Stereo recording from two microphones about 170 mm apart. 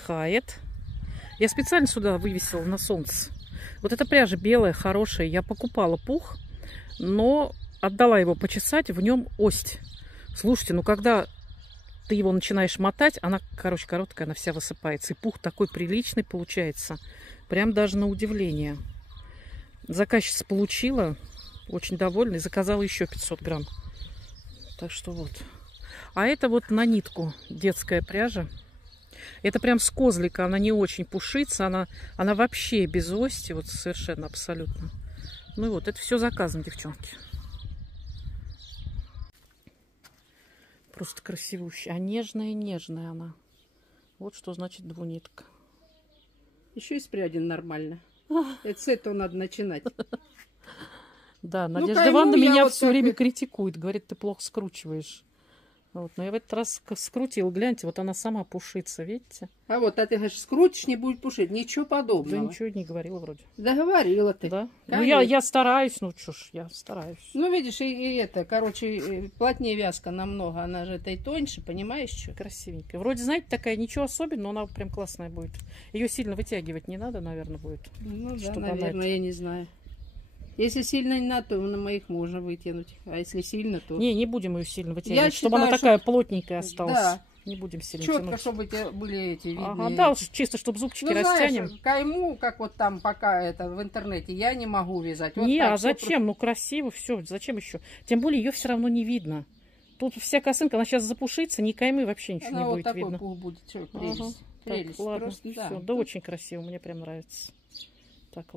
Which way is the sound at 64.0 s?
40° left (ahead or behind).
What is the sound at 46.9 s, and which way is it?
Speech, 40° left (ahead or behind).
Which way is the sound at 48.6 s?
40° left (ahead or behind).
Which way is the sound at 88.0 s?
30° left (ahead or behind).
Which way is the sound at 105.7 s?
5° left (ahead or behind).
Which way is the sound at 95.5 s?
5° left (ahead or behind).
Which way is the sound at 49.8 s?
Centre (ahead or behind).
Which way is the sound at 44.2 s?
Centre (ahead or behind).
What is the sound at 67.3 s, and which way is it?
Speech, 40° left (ahead or behind).